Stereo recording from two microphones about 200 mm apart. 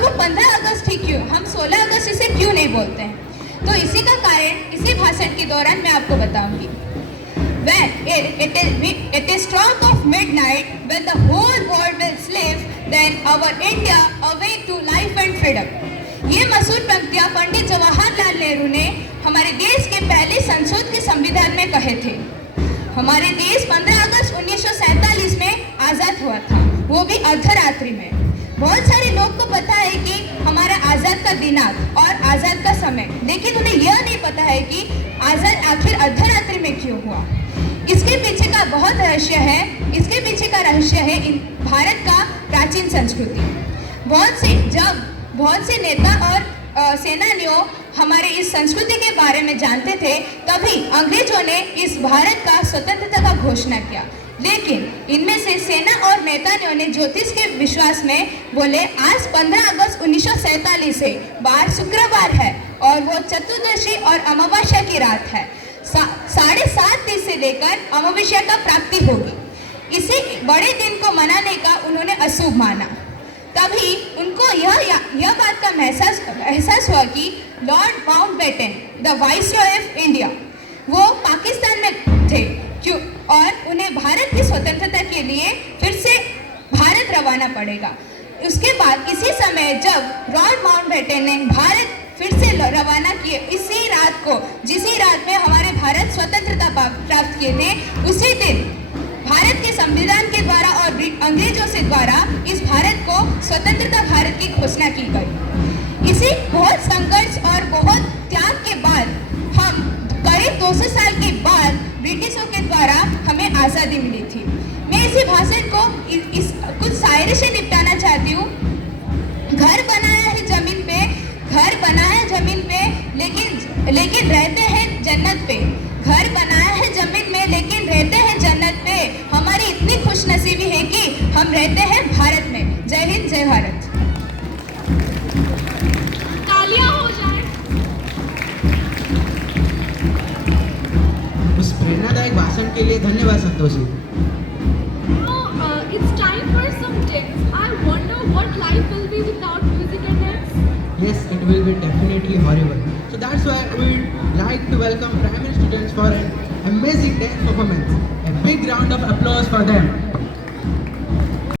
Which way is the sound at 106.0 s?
30° left (ahead or behind).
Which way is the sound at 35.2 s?
30° left (ahead or behind).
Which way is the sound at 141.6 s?
25° left (ahead or behind).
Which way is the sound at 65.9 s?
30° left (ahead or behind).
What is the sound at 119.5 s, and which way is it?
Music, 30° left (ahead or behind).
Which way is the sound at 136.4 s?
25° left (ahead or behind).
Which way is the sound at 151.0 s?
25° left (ahead or behind).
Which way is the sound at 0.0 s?
30° left (ahead or behind).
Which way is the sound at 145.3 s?
25° left (ahead or behind).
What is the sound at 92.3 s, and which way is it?
Music, 30° left (ahead or behind).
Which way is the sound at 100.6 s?
30° left (ahead or behind).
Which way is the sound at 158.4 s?
25° left (ahead or behind).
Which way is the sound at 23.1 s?
30° left (ahead or behind).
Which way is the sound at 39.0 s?
30° left (ahead or behind).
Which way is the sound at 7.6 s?
30° left (ahead or behind).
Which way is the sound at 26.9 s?
30° left (ahead or behind).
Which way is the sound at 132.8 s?
30° left (ahead or behind).